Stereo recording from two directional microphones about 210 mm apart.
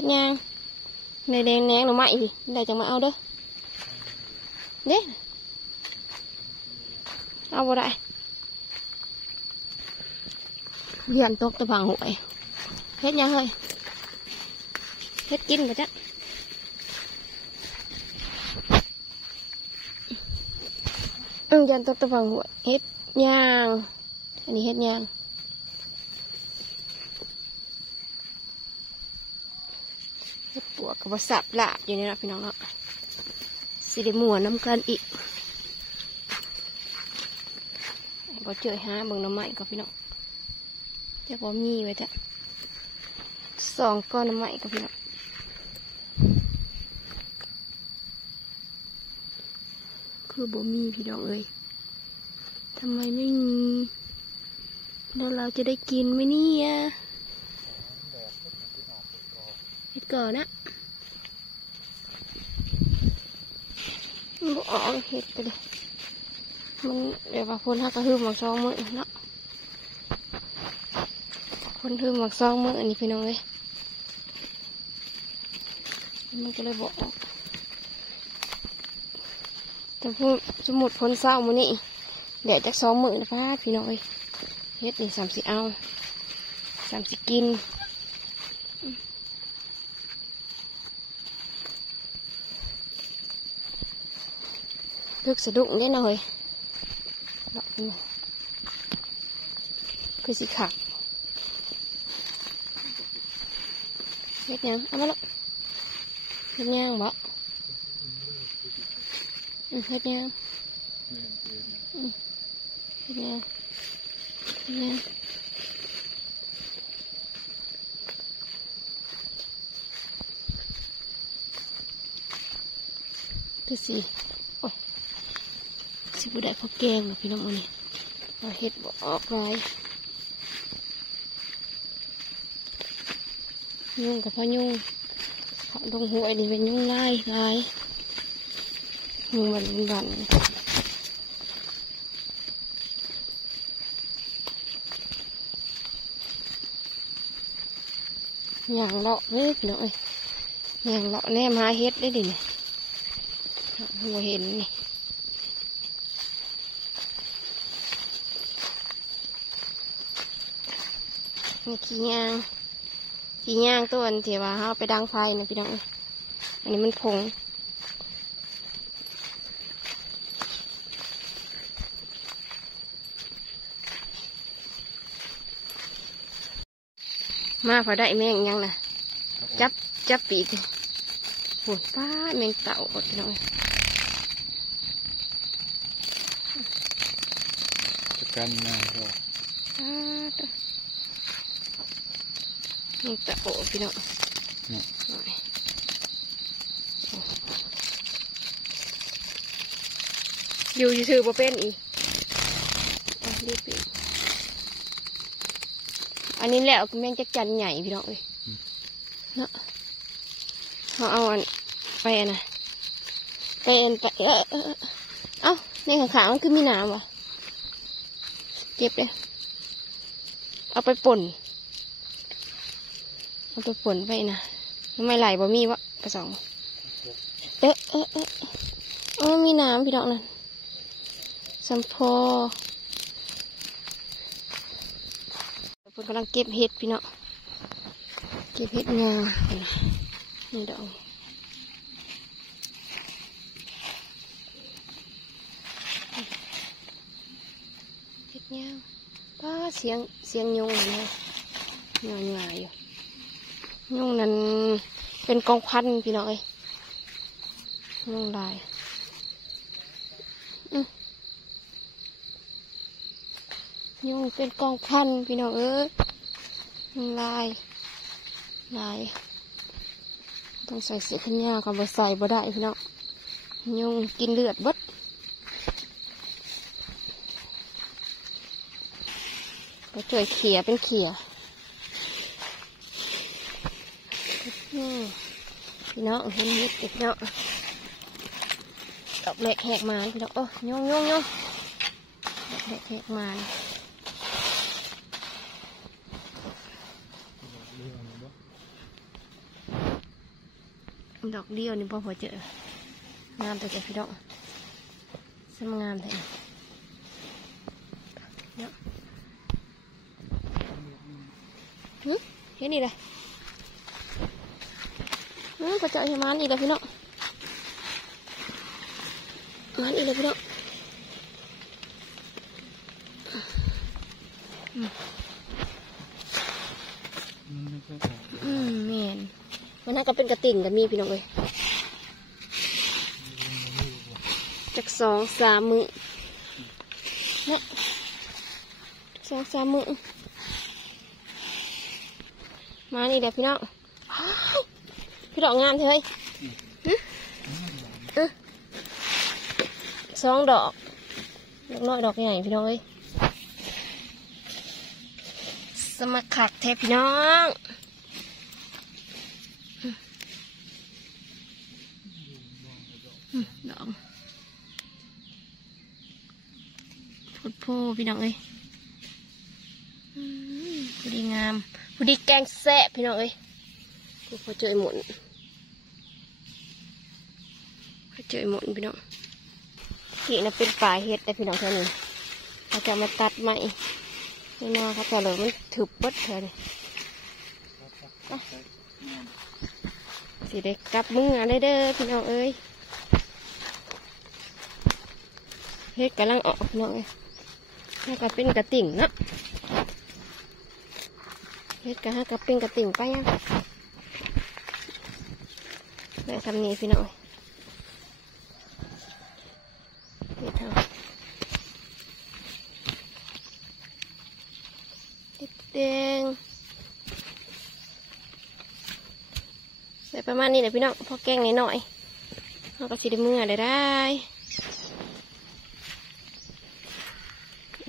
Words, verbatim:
nha này đèn nén nó mạnh gì đây chẳng mà ao đâu đấy ao vào đây viện tốt tập hàng hội hết nha hơi hết kín rồi chắc ừ viện tốt tập hàng hội hết nhang anh đi hết nhang hết bùa có sạp lạ như thế nàoพี่น้องเนาะสิได้หมัวน้ำกันอีกก็เจอหาเบิ่งน้ำใหม่กับพี่น้องจะว่ามีไว้แท้สองก้อนน้ำใหม่กับพี่น้องคือบ่มีพี่น้องเอ้ยทำไมไม่มีแล้วเราจะได้กินไหมเนี่ยเห็ดก่อนนะบ่ออกเห็ดไปเลยมันเดี๋ยวว่าคนหักกระหืมหมักซองมือเนาะคนหืมหมักซองมืออันนี้พี่น้องเลยมันก็เลยบ่ออกแต่พูดสมุดพ้นเศร้ามันนี่เดี๋ยวจากซองมือนะป้าพี่น้องเลยเห็ดนี่สามสิเอาสามสิกินลึกสะดุ้งได้หน่อยดอกนี่คือสีขาวเฮ็ดยังเอามาละเฮ็ดยังบ่อือเฮ็ดยังอือเฮ็ดยังเฮ็ดยังคือสีสิบุได้พอแกงนะพี่น้องนี่เราเห็ดบอกออกไรยุ่งกับพ่อยุ่งเขาตรงหัวนี่เป็นยุ่งไล่ไล่ยุ่งมันบันอย่างเลาะเฮ้ยพี่น้องเอ้ยอย่างเลาะแนมหาเห็ดได้ดิเนี่ยหัวเห็นนี่นี่ขี้ยางขี้ยางตัวนี้ที่ว่าเขาไปดังไฟนะพี่น้องอันนี้มันผงมาพอได้แมงยังนะจับจับปีกโหดป้าแมงเต่าพี่น้องจะกันนะนี่ตะโอพี่น้องอยู่ซื่อบ่เป็นอีรีบปีอันนี้แหละแมงจักจันใหญ่พี่น้องเลยเนาะเขาเอาอันไปนะไปเอ็นไปเออเออเอ้าในข้างๆมันคือมีน้ำวะเก็บเลยเอาไปป่นเอาตัวผลไปนะทำไมไหลบ่มีวะกระสองเอ๊ะเอ๊ะเอ๊ะเออมีน้ำพี่ดอกนั่น สัมพอเพิ่นกำลังเก็บเห็ดพี่เนาะเก็บเห็ดงานี่ดอกเห็ดงาป้าเสียงเสียงยุงเลยงาหงายอยู่ยุงนั้นเป็นกองพันพี่น้อยยุงลายยุงเป็นกองพันพี่น้องเอ้ยยุงลายลายต้องใส่เสื้อแขนยาวกับใส่บ่ได้พี่น้องยุงกินเลือดบดก็ช่วยเขี่ยเป็นเขี่ยพี่น้องเห็นนิดพี่น้องดอกเล็กแหกมาพี่น้องโอ้ยุงยุงยุงดอกเล็กแหกมาดอกเดียวนี่พอพอเจองามแต่ใจพี่น้องสวยงามเลยเนาะฮึเห็นนี่เลยฮึพอเจอเห็นมันอีกแล้วพี่น้องมันอีกแล้วพี่น้องอืมแม่นมันน่าก็เป็นกระติ่งกับมีพี่น้องเลยจากสองสามมือนะสองสามมือมานี่เดี๋ยวพี่น้องพี่น้องงามเถอะเออสองดอกดอกน้อยดอกใหญ่พี่น้องเลยสมัครขัดเทพี่น้องดอกพุดพูพี่น้องเอ้ยผู้ดีงามผู้ดีแกงแซ่บพี่น้องเอ้ยพอเจอหมุนพอเจอหมุนพี่น้องที่น่ะเป็นป่าเห็ดแต่พี่น้องเท่านี้เขาจะมาตัดใหม่นี่นาเขาจะเลยมันถืบเบิดเท่านี้สิได้กลับมืออะไรเด้อพี่น้องเอ้ยเฮ็ดกำลังออกพี่น้องเอ้ยให้กระเป็นกระติ่งเนาะเฮ็ดกระให้กระเป็นกระติ่งไปยังได้ทำนี้พี่น้องเฮ็ดเท่าเฮ็ดแดงได้ประมาณนี้แหละพี่น้องพอแกงนิดหน่อยเราก็สิได้มือได้ได้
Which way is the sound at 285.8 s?
15° left (ahead or behind).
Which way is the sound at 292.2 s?
Centre (ahead or behind).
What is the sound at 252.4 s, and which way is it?
Speech, 30° left (ahead or behind).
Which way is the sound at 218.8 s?
15° left (ahead or behind).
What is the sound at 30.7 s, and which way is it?
Cricket, 25° right (ahead or behind).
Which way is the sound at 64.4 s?
Centre (ahead or behind).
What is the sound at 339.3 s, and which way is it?
Speech, 30° left (ahead or behind).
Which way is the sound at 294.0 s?
5° left (ahead or behind).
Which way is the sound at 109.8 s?
15° left (ahead or behind).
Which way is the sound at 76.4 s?
25° left (ahead or behind).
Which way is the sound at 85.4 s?
5° left (ahead or behind).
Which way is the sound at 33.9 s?
10° left (ahead or behind).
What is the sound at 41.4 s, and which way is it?
Speech, 30° left (ahead or behind).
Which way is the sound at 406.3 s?
5° left (ahead or behind).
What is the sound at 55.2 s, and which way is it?
Speech, 10° left (ahead or behind).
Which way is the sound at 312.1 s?
30° left (ahead or behind).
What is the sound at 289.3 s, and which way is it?
Speech, 20° left (ahead or behind).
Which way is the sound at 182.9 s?
5° left (ahead or behind).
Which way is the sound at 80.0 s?
5° left (ahead or behind).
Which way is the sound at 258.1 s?
5° left (ahead or behind).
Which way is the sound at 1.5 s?
25° left (ahead or behind).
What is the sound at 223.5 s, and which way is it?
Cricket, 20° left (ahead or behind).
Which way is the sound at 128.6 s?
15° left (ahead or behind).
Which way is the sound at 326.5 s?
Centre (ahead or behind).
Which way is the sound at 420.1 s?
Centre (ahead or behind).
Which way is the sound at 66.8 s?
20° left (ahead or behind).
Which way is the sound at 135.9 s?
20° left (ahead or behind).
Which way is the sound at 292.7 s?
15° left (ahead or behind).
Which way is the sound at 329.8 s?
20° left (ahead or behind).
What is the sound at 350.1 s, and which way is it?
Speech, 20° left (ahead or behind).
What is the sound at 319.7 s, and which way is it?
Speech, 20° left (ahead or behind).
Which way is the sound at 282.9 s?
30° left (ahead or behind).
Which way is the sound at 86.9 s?
10° left (ahead or behind).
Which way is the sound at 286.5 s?
35° left (ahead or behind).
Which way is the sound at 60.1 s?
55° left (ahead or behind).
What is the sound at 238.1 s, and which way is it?
Speech, 15° left (ahead or behind).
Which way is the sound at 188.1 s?
Centre (ahead or behind).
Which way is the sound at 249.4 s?
15° left (ahead or behind).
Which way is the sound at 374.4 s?
20° left (ahead or behind).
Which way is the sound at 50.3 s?
10° left (ahead or behind).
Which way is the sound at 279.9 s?
15° left (ahead or behind).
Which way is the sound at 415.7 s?
Centre (ahead or behind).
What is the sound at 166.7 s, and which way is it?
Speech, centre (ahead or behind).